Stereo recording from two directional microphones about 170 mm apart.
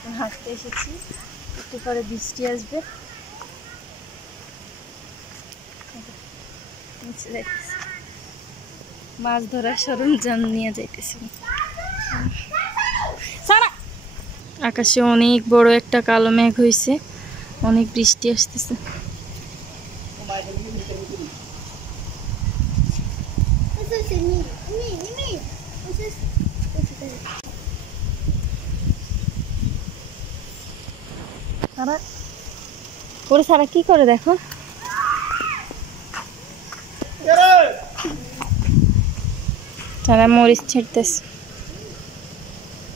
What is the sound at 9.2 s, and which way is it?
Speech, 70° left (ahead or behind).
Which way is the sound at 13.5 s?
40° left (ahead or behind).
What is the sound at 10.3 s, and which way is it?
Speech, 45° left (ahead or behind).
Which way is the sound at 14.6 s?
5° left (ahead or behind).